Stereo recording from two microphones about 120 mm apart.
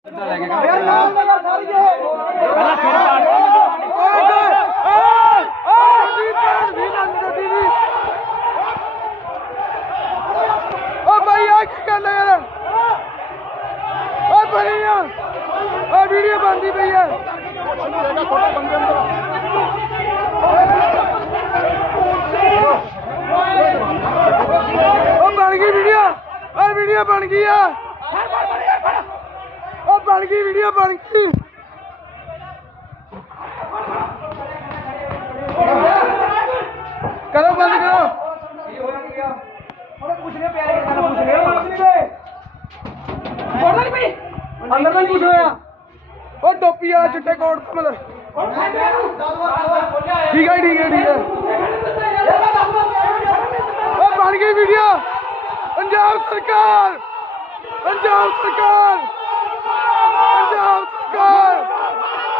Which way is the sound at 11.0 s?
Centre (ahead or behind).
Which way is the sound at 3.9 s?
25° right (ahead or behind).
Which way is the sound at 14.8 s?
10° right (ahead or behind).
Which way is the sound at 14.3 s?
Centre (ahead or behind).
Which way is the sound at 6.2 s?
Centre (ahead or behind).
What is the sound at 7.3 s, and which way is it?
Chatter, 20° left (ahead or behind).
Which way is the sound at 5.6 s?
25° left (ahead or behind).